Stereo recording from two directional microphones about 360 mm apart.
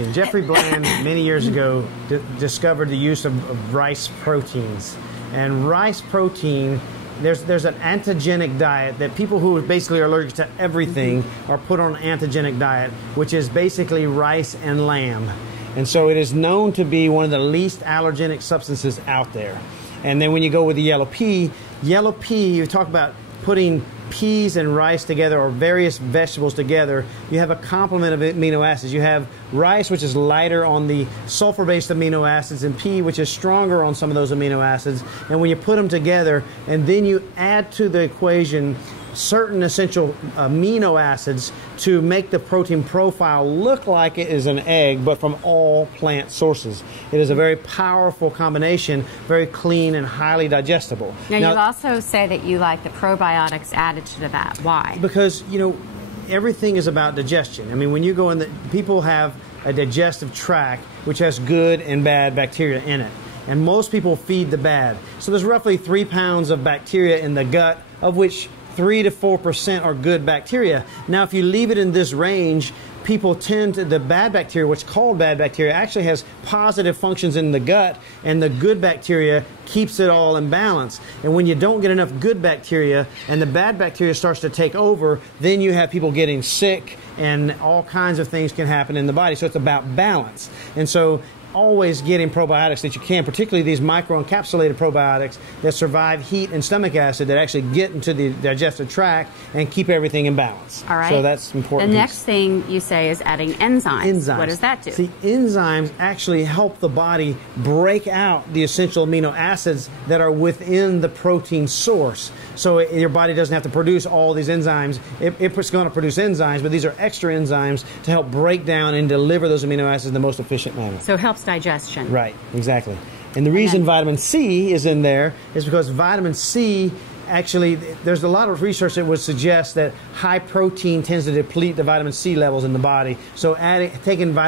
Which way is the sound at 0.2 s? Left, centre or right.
Right.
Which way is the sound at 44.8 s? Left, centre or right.
Right.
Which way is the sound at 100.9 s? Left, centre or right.
Left.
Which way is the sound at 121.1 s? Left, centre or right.
Left.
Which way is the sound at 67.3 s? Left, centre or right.
Right.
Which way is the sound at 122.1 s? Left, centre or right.
Right.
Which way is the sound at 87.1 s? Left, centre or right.
Right.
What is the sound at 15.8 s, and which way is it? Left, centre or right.
Speech, right.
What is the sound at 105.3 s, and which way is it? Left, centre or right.
Speech, right.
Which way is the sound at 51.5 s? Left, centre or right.
Left.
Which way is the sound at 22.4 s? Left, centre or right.
Right.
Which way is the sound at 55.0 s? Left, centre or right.
Right.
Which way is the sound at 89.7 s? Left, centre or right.
Right.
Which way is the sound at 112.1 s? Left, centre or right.
Right.